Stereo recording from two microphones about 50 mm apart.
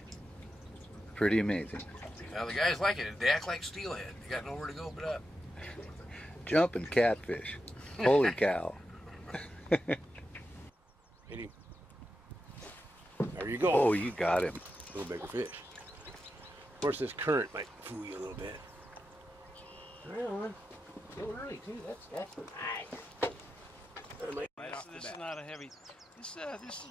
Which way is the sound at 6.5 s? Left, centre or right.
Left.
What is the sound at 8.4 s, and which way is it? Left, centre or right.
Speech, left.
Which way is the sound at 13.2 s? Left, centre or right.
Left.